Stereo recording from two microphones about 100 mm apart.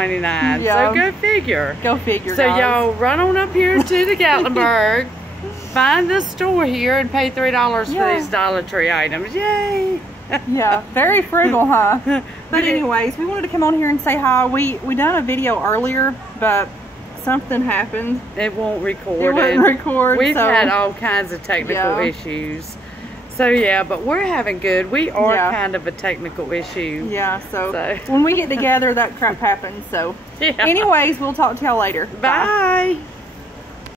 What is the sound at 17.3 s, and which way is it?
Speech, 20° left (ahead or behind).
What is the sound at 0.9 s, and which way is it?
Speech, centre (ahead or behind).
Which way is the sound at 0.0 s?
10° left (ahead or behind).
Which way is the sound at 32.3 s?
10° left (ahead or behind).